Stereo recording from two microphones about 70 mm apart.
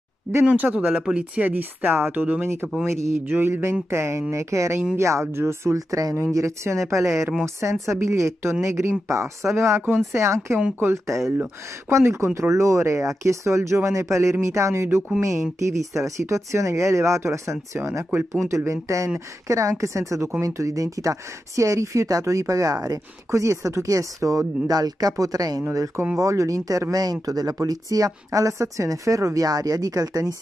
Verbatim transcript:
Denunciato dalla Polizia di Stato domenica pomeriggio, il ventenne, che era in viaggio sul treno in direzione Palermo senza biglietto né Green Pass, aveva con sé anche un coltello. Quando il controllore ha chiesto al giovane palermitano i documenti, vista la situazione, gli ha elevato la sanzione. A quel punto il ventenne, che era anche senza documento d'identità, si è rifiutato di pagare. Così è stato chiesto dal capotreno del convoglio l'intervento della polizia alla stazione ferroviaria di Caltanissetta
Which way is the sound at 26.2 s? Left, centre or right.
Right.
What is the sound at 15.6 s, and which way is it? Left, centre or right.
Speech, right.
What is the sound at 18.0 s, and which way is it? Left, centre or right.
Speech, right.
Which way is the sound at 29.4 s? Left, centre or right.
Right.